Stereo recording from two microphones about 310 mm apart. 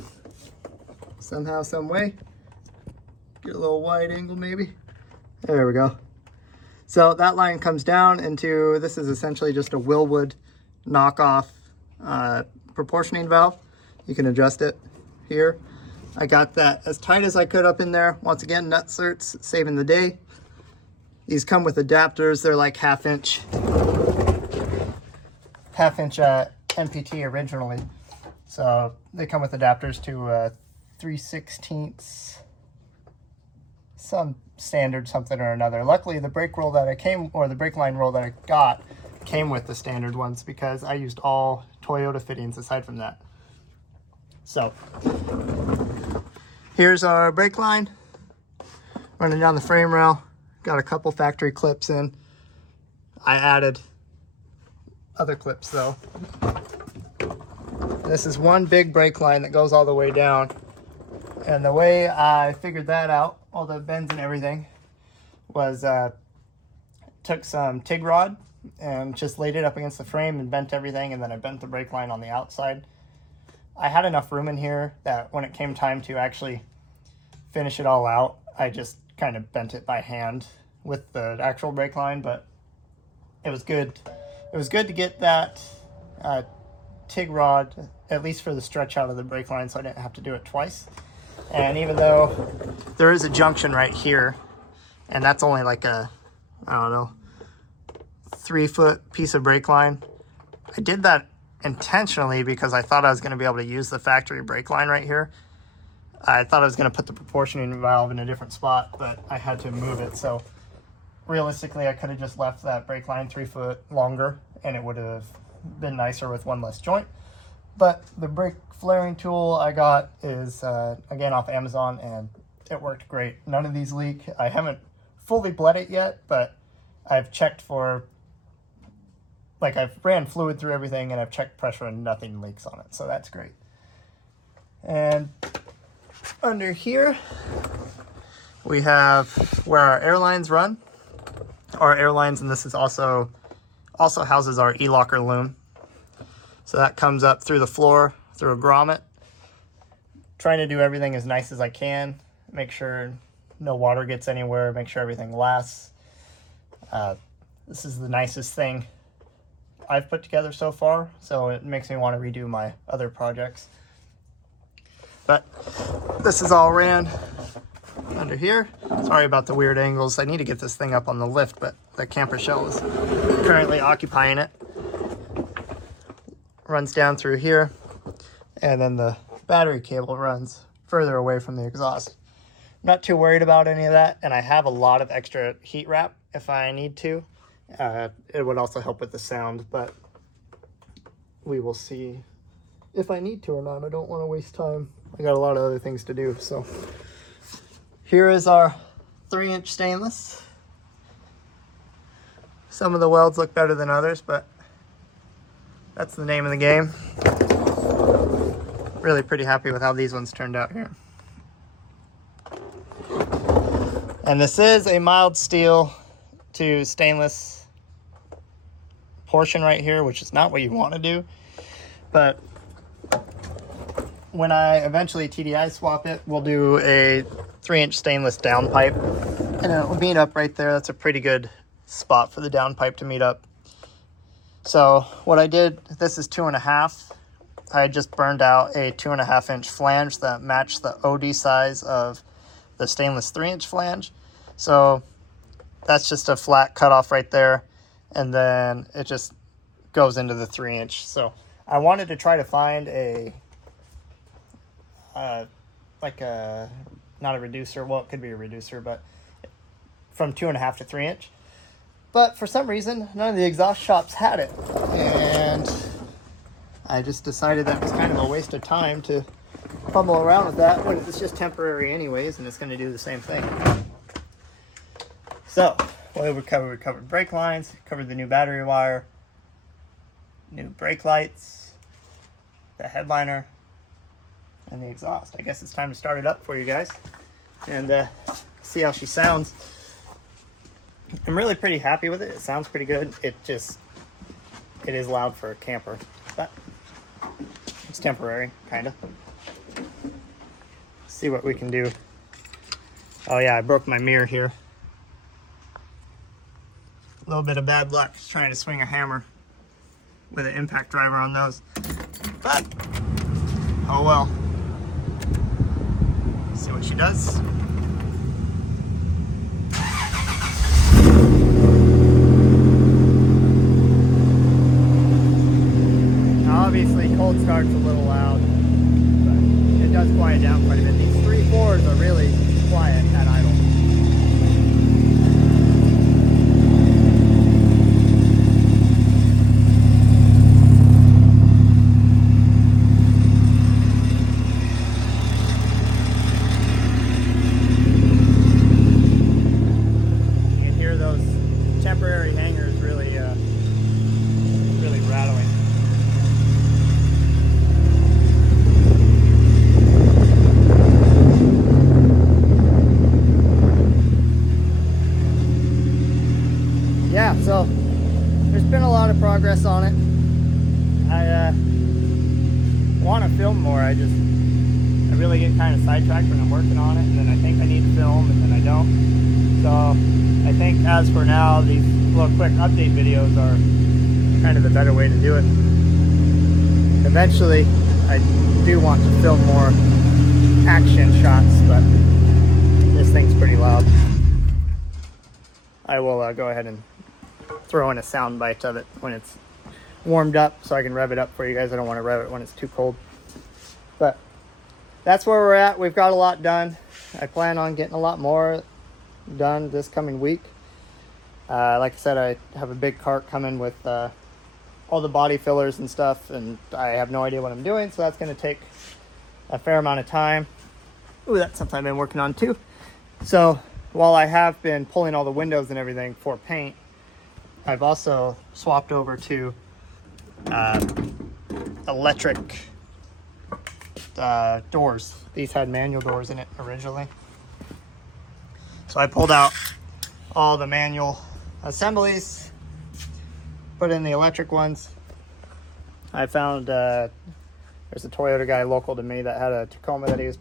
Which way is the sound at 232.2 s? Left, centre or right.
Centre.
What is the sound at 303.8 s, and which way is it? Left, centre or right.
Speech, left.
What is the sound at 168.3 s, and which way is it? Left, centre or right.
Speech, centre.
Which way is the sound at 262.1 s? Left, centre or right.
Centre.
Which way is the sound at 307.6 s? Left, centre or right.
Centre.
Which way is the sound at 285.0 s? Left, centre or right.
Centre.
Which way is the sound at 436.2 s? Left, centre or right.
Centre.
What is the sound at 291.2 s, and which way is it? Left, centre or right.
Speech, centre.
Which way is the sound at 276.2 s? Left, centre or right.
Centre.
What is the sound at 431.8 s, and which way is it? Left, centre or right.
Speech, centre.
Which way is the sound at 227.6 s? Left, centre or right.
Centre.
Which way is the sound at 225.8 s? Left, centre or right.
Centre.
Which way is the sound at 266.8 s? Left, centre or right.
Centre.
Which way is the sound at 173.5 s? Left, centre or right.
Left.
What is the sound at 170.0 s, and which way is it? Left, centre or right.
Speech, centre.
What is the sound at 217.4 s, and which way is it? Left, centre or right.
Speech, left.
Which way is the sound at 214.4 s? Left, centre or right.
Left.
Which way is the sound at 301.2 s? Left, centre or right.
Centre.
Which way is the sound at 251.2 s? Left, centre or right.
Left.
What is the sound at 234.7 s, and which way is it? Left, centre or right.
Speech, left.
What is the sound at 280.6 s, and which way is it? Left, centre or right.
Speech, centre.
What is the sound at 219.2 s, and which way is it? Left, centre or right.
Speech, left.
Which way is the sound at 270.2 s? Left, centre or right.
Centre.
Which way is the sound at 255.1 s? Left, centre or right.
Centre.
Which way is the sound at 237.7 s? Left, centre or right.
Centre.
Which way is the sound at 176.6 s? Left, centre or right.
Centre.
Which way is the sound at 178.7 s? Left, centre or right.
Left.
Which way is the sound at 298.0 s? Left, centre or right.
Centre.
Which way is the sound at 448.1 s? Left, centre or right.
Centre.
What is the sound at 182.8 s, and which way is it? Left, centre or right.
Speech, left.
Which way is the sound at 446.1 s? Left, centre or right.
Centre.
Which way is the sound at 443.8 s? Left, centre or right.
Centre.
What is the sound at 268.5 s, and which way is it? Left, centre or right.
Speech, centre.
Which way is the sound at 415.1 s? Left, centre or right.
Centre.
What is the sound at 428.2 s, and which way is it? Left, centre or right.
Speech, centre.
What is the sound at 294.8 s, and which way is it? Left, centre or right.
Speech, centre.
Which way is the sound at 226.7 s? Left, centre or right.
Left.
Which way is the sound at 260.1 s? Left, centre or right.
Centre.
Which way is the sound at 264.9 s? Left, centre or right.
Centre.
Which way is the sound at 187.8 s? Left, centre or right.
Centre.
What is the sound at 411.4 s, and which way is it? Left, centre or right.
Speech, centre.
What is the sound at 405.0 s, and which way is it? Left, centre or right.
Speech, centre.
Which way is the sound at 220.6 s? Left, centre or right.
Left.